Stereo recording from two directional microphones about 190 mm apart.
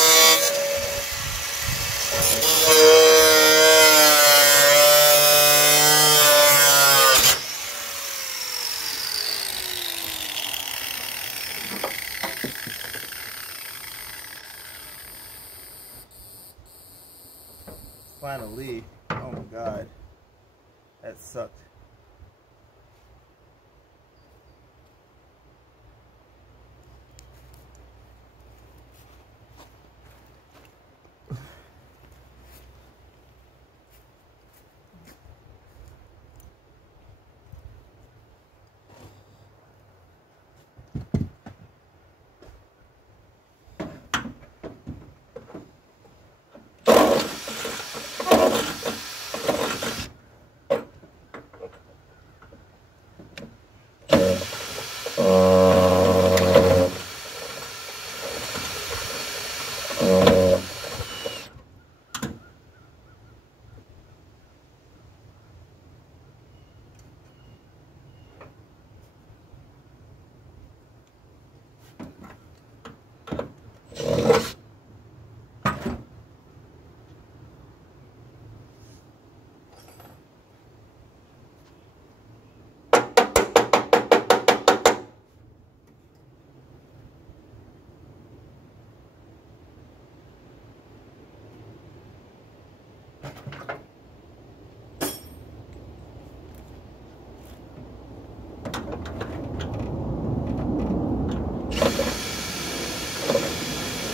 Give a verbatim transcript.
Finally, oh my god, that sucked.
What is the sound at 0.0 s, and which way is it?
Vehicle, centre (ahead or behind).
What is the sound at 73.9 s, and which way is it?
Roar, centre (ahead or behind).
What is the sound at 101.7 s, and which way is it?
Hiss, centre (ahead or behind).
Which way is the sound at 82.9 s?
Centre (ahead or behind).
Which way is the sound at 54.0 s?
Centre (ahead or behind).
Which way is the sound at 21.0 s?
10° right (ahead or behind).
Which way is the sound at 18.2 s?
10° right (ahead or behind).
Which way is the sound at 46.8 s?
Centre (ahead or behind).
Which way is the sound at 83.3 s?
5° right (ahead or behind).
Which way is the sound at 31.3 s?
20° right (ahead or behind).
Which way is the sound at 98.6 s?
Centre (ahead or behind).